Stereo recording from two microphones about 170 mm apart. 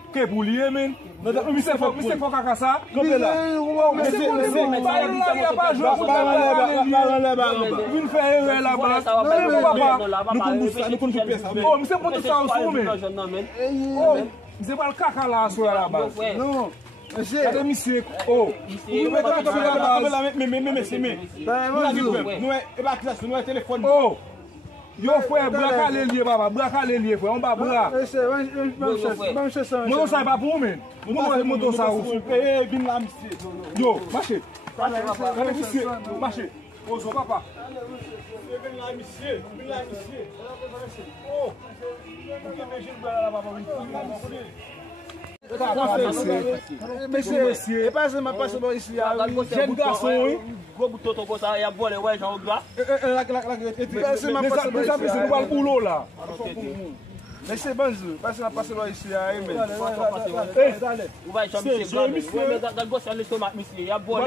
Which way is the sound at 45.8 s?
5° left (ahead or behind).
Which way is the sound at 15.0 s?
20° left (ahead or behind).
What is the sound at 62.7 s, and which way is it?
Speech, 5° right (ahead or behind).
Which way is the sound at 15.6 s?
30° left (ahead or behind).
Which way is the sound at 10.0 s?
5° right (ahead or behind).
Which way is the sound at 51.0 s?
10° right (ahead or behind).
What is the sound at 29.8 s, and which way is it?
A man's voice, 15° left (ahead or behind).